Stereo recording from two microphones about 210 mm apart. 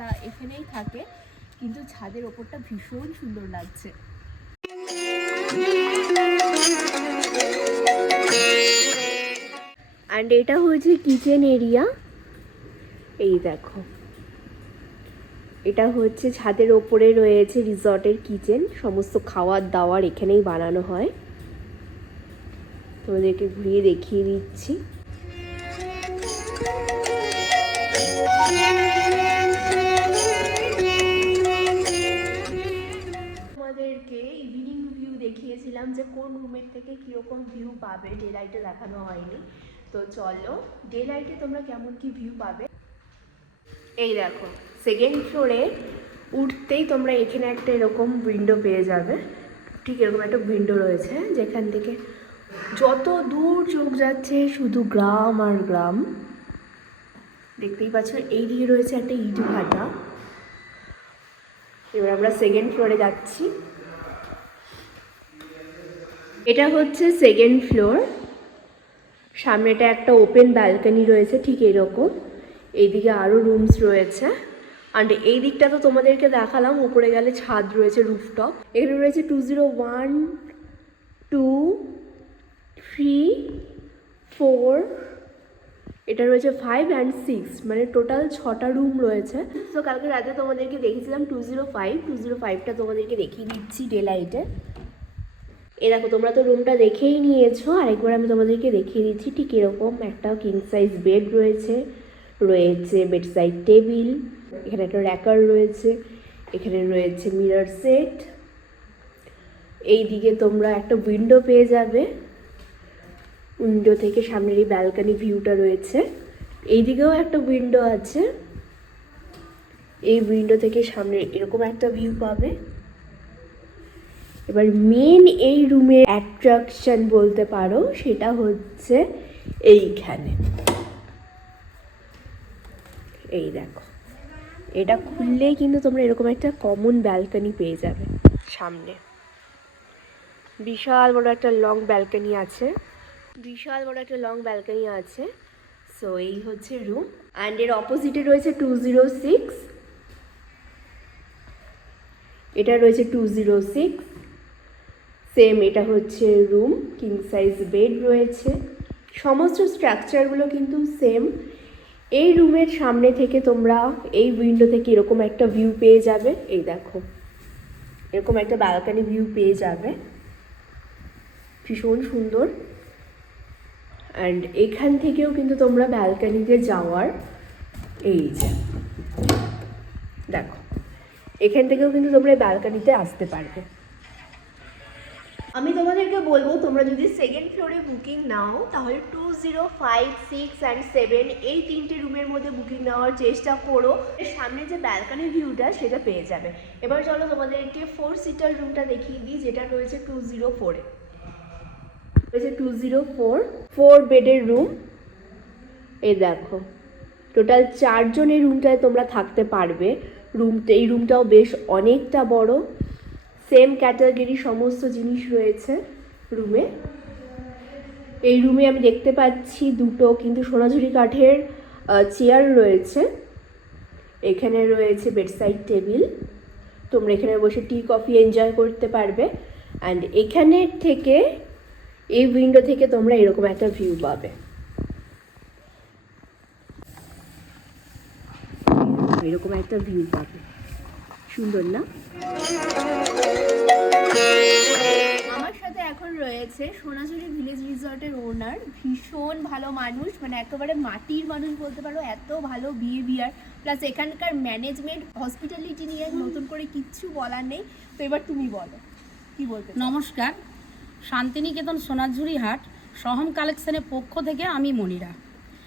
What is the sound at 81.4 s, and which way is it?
A woman's voice, 15° right (ahead or behind).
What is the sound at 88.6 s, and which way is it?
A woman's voice, centre (ahead or behind).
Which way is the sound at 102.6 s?
30° right (ahead or behind).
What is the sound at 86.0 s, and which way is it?
A woman's voice, centre (ahead or behind).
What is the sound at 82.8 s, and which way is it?
A woman's voice, centre (ahead or behind).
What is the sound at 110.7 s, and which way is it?
A woman's voice, centre (ahead or behind).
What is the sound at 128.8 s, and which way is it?
Speech, centre (ahead or behind).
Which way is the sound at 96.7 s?
5° right (ahead or behind).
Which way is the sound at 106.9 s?
5° right (ahead or behind).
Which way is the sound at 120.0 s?
Centre (ahead or behind).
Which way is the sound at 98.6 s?
30° right (ahead or behind).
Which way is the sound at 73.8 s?
70° right (ahead or behind).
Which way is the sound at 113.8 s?
Centre (ahead or behind).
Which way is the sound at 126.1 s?
Centre (ahead or behind).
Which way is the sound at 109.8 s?
Centre (ahead or behind).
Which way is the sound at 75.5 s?
60° right (ahead or behind).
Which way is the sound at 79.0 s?
Centre (ahead or behind).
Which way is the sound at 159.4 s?
Centre (ahead or behind).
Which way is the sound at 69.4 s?
65° right (ahead or behind).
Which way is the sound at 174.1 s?
5° right (ahead or behind).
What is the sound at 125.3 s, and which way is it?
A woman's voice, 25° right (ahead or behind).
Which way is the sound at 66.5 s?
Centre (ahead or behind).